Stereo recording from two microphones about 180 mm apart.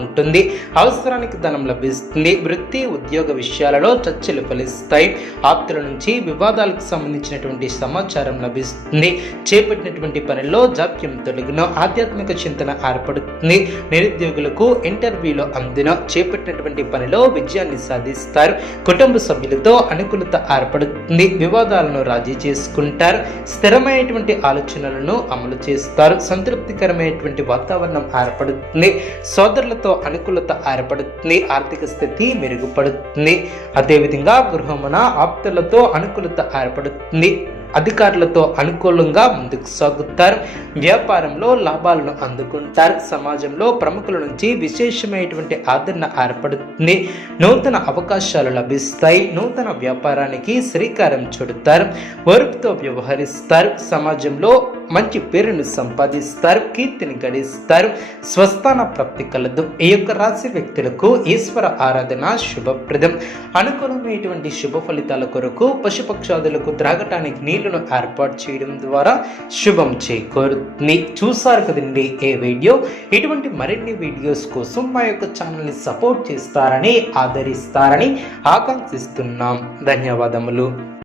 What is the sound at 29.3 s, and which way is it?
Speech, centre (ahead or behind).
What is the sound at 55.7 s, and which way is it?
Speech, 15° right (ahead or behind).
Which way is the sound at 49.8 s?
5° right (ahead or behind).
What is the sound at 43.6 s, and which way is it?
Speech, centre (ahead or behind).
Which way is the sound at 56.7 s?
5° right (ahead or behind).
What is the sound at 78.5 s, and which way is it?
A man's voice, centre (ahead or behind).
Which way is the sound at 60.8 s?
Centre (ahead or behind).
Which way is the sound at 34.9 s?
15° right (ahead or behind).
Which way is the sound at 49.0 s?
15° right (ahead or behind).